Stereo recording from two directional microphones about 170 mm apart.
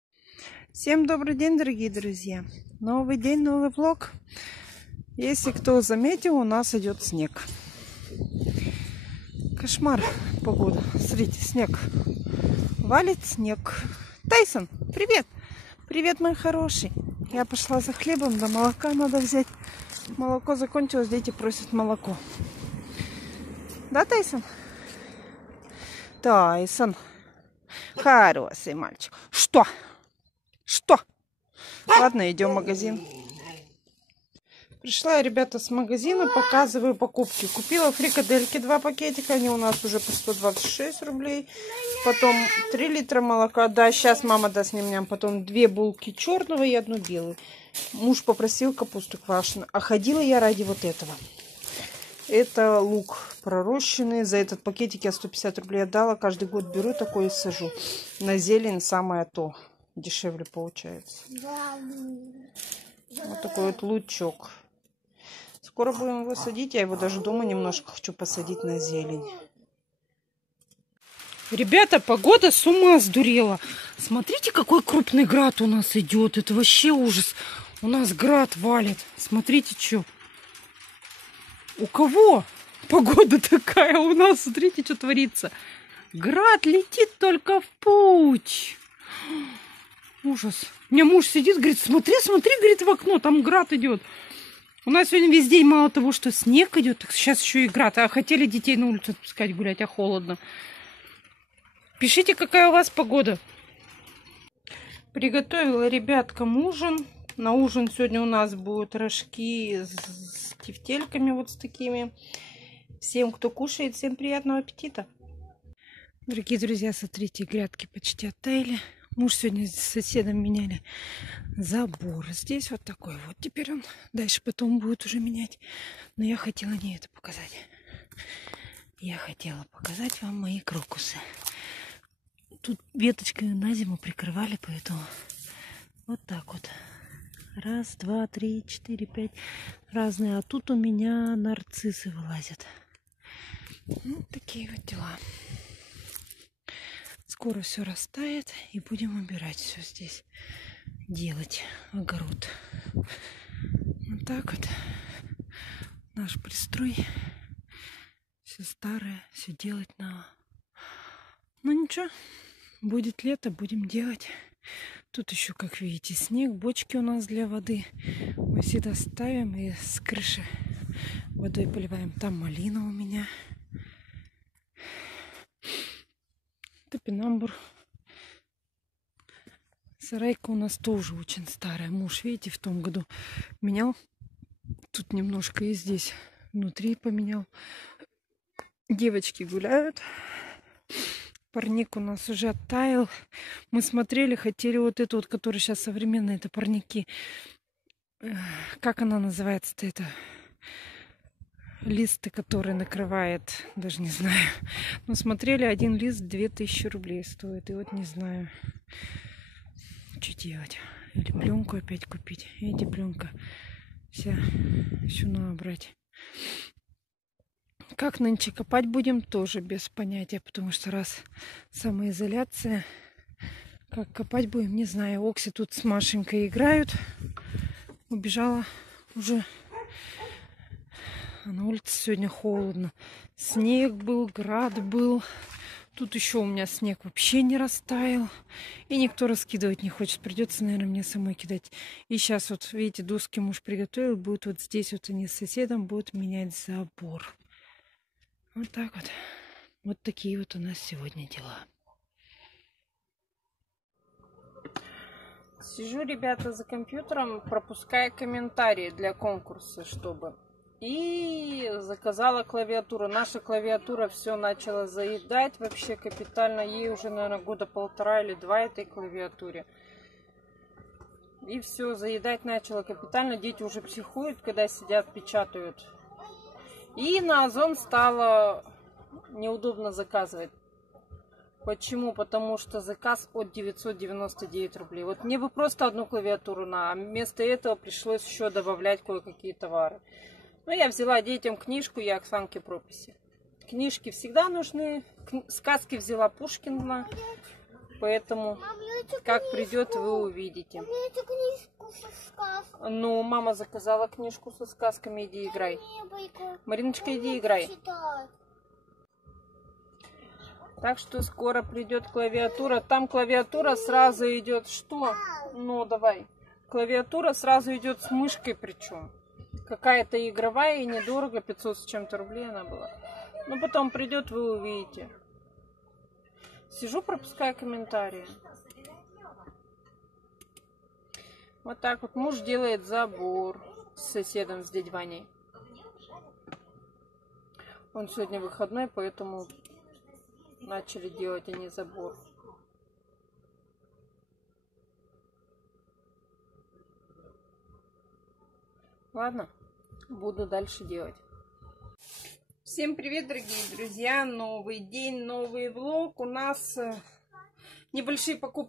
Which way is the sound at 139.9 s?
15° left (ahead or behind).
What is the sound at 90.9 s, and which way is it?
Speech, 5° right (ahead or behind).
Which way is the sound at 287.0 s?
10° left (ahead or behind).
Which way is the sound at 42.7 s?
5° left (ahead or behind).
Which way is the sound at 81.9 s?
15° left (ahead or behind).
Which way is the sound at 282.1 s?
15° left (ahead or behind).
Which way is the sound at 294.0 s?
10° left (ahead or behind).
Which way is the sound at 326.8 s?
10° left (ahead or behind).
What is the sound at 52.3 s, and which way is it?
Speech, 10° left (ahead or behind).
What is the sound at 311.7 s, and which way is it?
Speech, 15° left (ahead or behind).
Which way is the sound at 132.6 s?
10° left (ahead or behind).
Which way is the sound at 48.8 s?
10° left (ahead or behind).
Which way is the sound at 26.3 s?
10° left (ahead or behind).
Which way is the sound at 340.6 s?
10° left (ahead or behind).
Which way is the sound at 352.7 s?
Centre (ahead or behind).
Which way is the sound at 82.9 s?
5° left (ahead or behind).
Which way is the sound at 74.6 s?
20° left (ahead or behind).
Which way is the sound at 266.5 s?
15° left (ahead or behind).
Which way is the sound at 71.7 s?
5° left (ahead or behind).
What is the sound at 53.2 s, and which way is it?
Speech, 10° left (ahead or behind).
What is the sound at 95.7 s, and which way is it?
Speech, 5° left (ahead or behind).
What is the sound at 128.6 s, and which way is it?
Whispering, centre (ahead or behind).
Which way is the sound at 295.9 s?
10° left (ahead or behind).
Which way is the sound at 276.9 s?
10° left (ahead or behind).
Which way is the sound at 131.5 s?
5° left (ahead or behind).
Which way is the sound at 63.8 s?
Centre (ahead or behind).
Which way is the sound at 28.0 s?
Centre (ahead or behind).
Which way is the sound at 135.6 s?
10° left (ahead or behind).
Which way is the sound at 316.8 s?
10° left (ahead or behind).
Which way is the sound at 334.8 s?
5° left (ahead or behind).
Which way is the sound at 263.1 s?
10° left (ahead or behind).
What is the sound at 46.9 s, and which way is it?
Speech, 20° right (ahead or behind).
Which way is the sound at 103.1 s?
5° left (ahead or behind).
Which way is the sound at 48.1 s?
15° left (ahead or behind).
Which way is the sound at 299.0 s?
5° left (ahead or behind).